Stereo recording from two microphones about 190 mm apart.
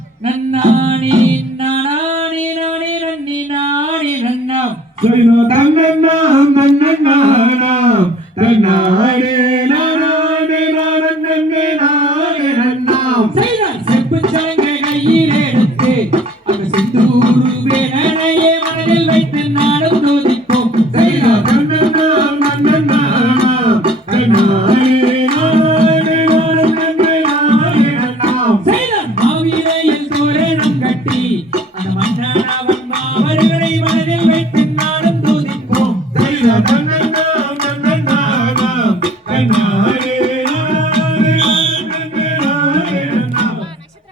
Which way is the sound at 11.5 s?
30° right (ahead or behind).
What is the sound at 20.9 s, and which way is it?
Music, 25° right (ahead or behind).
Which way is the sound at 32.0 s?
30° right (ahead or behind).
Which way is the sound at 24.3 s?
25° right (ahead or behind).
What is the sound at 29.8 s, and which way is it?
Music, 30° right (ahead or behind).